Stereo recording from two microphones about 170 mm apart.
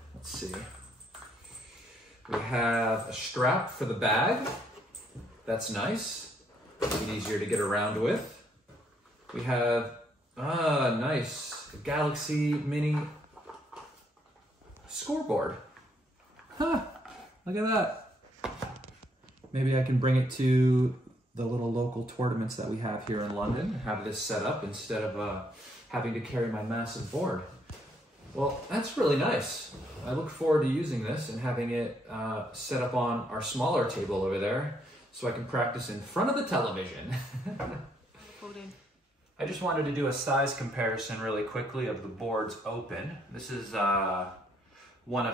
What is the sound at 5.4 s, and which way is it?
Speech, centre (ahead or behind).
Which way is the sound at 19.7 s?
25° right (ahead or behind).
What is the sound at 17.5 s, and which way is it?
Speech, 20° right (ahead or behind).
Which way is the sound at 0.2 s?
Centre (ahead or behind).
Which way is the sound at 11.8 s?
5° right (ahead or behind).